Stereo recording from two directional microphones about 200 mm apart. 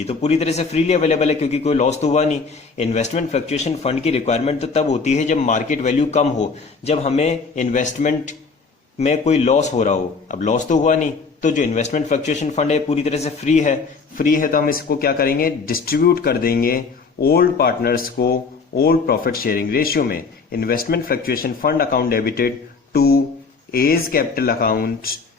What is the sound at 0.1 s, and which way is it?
A man's voice, 30° left (ahead or behind).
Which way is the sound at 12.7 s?
35° left (ahead or behind).